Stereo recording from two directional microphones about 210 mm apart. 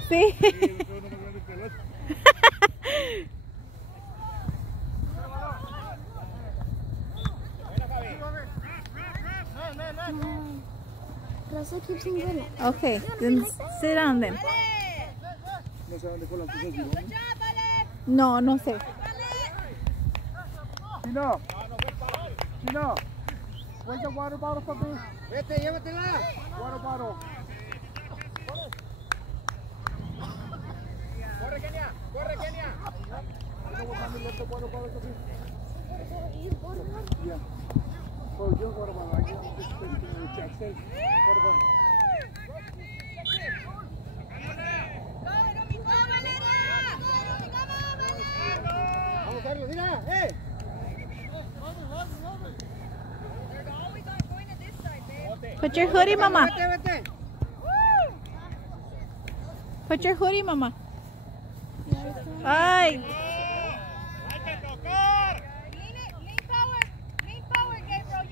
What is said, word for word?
Sí. Okay, then sit down then. No, no sé. Chino, Chino, where's the water bottle for me? Vete, llévatela. Water bottle. Corre, Kenia, corre, Kenia. Yeah. Oh, your water bottle. I got this thing to check. Say, water bottle. Vamos, Carlos, mira, eh. Put your hoodie, Mama. Put your hoodie, Mama. Ay.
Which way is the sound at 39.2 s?
40° left (ahead or behind).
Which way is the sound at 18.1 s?
20° left (ahead or behind).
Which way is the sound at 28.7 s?
20° left (ahead or behind).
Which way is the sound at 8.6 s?
45° left (ahead or behind).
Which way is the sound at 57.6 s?
50° left (ahead or behind).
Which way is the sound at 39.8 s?
20° left (ahead or behind).